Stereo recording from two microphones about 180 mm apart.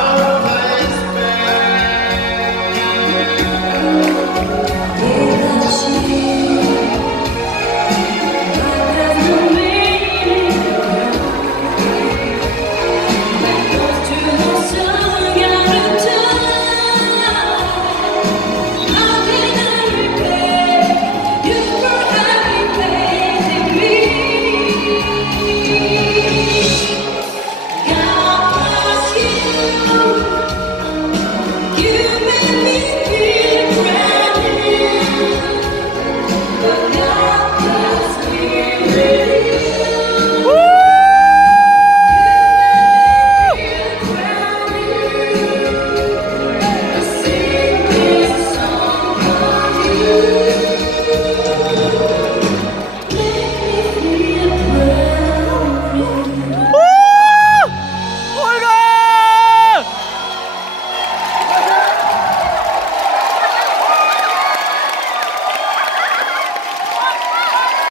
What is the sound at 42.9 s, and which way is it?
Music, centre (ahead or behind).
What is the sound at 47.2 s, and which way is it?
Music, 60° right (ahead or behind).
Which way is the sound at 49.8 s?
60° right (ahead or behind).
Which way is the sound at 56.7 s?
5° right (ahead or behind).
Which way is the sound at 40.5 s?
5° right (ahead or behind).